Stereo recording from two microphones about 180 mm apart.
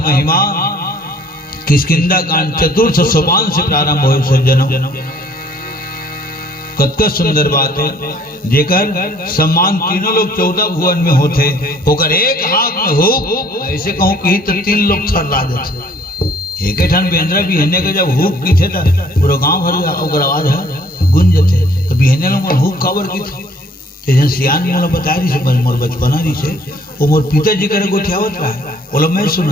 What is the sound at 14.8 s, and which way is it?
A man's voice, 55° left (ahead or behind).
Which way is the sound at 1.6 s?
55° left (ahead or behind).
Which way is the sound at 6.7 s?
55° left (ahead or behind).